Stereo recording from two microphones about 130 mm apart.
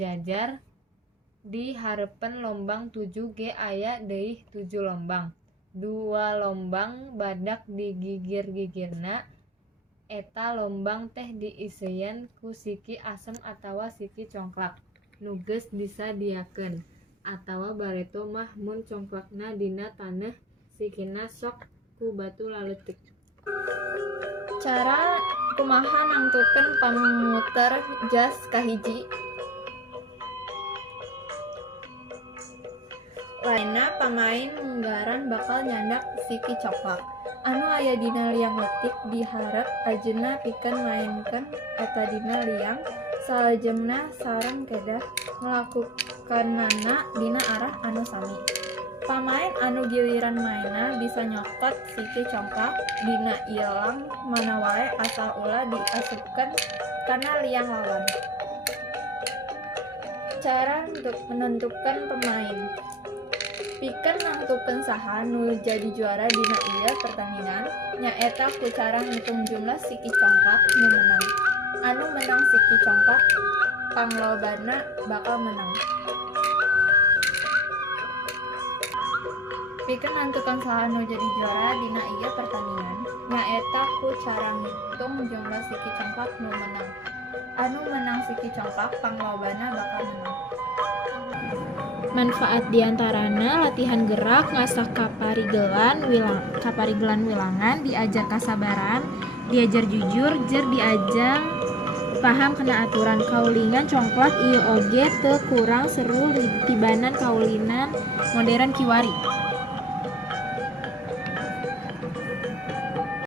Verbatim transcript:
jajar di hareupeun lombang tujuh ge aya deui tujuh lombang. Dua lombang badak digigir-gigirna. Eta lombang teh diisieun ku siki asem atawa siki congklak nu geus disadiakeun, atawa bareto mah mun congklakna dina taneuh sikina sok ku batu laletik. Cara kumaha nangtukeun pamuter jas kahiji. Lainna pamain munggaran bakal nyandak siki congklak anu aya dina liang letik diharap ajeuna pikeun mainkeun eta dina liang salajengna sareng kedah ngalakukeunana dina arah anu sami. Pamain anu giliran mainna bisa nyokot siki congklak dina ilang mana wae asal ulah diasupkeun kana liang lawan. Cara untuk menentukan pemain. Pikeun nangtukeun saha nu jadi juara dina ieu pertandingan nyaeta ku cara ngitung jumlah siki congklak nu menang. Anu menang siki congklak panglobana bakal menang. Pikeun nangtukeun saha nu jadi juara dina ieu pertandingan nyaeta ku cara ngitung jumlah siki congklak nu menang. Anu menang siki congklak panglobana bakal menang. Manfaat diantarana latihan gerak, ngasah kaparigelan, wilang, kaparigelan wilangan, diajar kasabaran, diajar jujur, jer diajar paham kena aturan. Kaulingan congklak ieu oge teu kurang seru tibanan kaulinan modern kiwari.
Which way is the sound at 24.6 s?
45° right (ahead or behind).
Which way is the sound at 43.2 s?
40° right (ahead or behind).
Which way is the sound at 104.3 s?
45° right (ahead or behind).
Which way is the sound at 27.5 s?
45° right (ahead or behind).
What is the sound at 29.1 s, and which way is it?
Music, 15° right (ahead or behind).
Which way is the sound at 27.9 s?
25° right (ahead or behind).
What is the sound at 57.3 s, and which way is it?
Speech, 40° right (ahead or behind).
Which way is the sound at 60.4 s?
40° right (ahead or behind).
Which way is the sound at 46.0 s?
45° right (ahead or behind).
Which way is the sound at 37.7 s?
40° right (ahead or behind).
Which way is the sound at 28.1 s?
45° right (ahead or behind).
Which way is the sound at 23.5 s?
20° right (ahead or behind).